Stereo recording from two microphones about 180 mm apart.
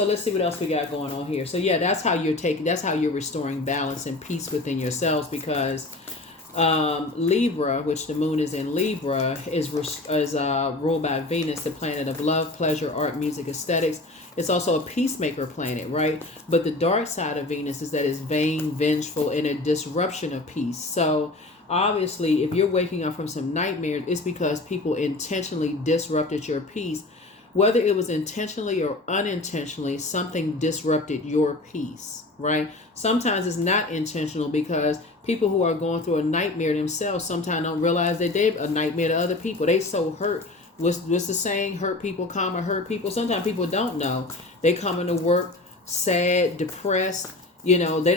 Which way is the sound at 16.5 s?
35° left (ahead or behind).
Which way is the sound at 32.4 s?
40° left (ahead or behind).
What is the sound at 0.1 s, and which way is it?
Speech, 35° left (ahead or behind).